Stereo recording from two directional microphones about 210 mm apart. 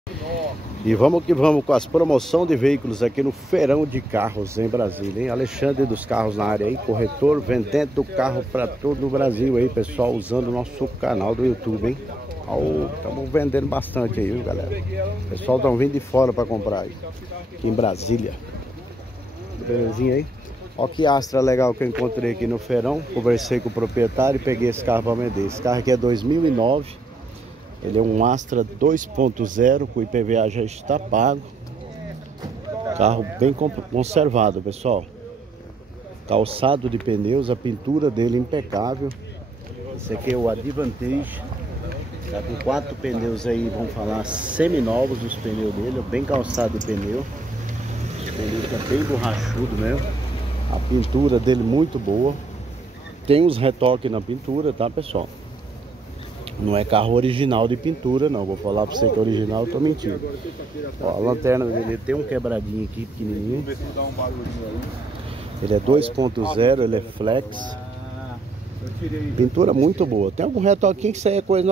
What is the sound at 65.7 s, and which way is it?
Speech, 25° right (ahead or behind).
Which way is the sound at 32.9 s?
30° right (ahead or behind).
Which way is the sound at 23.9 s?
10° right (ahead or behind).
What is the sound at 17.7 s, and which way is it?
Speech, 30° left (ahead or behind).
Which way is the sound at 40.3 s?
10° right (ahead or behind).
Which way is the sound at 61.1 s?
15° right (ahead or behind).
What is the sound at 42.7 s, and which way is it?
Speech, centre (ahead or behind).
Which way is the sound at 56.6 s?
25° right (ahead or behind).